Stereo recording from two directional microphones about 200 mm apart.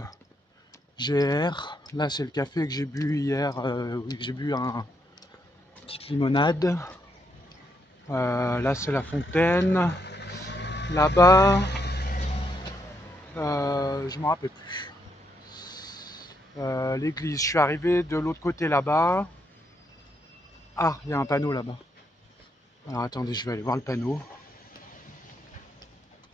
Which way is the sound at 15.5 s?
20° left (ahead or behind).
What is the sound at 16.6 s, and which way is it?
Speech, 15° left (ahead or behind).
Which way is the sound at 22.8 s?
15° left (ahead or behind).